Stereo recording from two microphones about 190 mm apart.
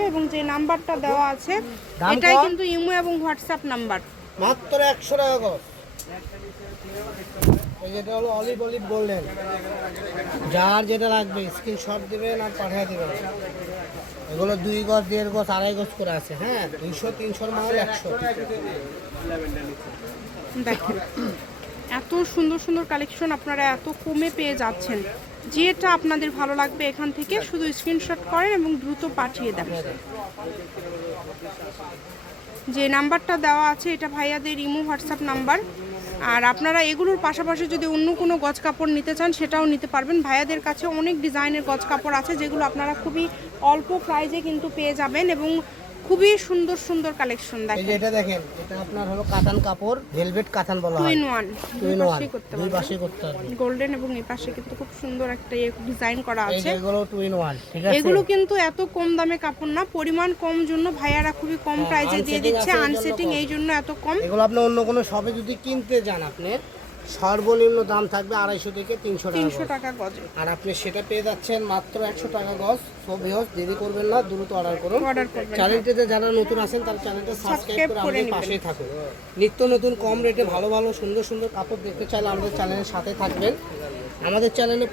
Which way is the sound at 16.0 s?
45° right (ahead or behind).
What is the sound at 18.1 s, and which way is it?
Speech, 50° left (ahead or behind).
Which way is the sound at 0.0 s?
5° right (ahead or behind).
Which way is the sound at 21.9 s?
5° left (ahead or behind).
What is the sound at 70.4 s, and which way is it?
A man's voice, 45° right (ahead or behind).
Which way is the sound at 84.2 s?
40° right (ahead or behind).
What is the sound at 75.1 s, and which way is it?
Speech, centre (ahead or behind).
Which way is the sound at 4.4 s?
40° right (ahead or behind).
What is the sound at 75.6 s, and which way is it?
Speech, 40° right (ahead or behind).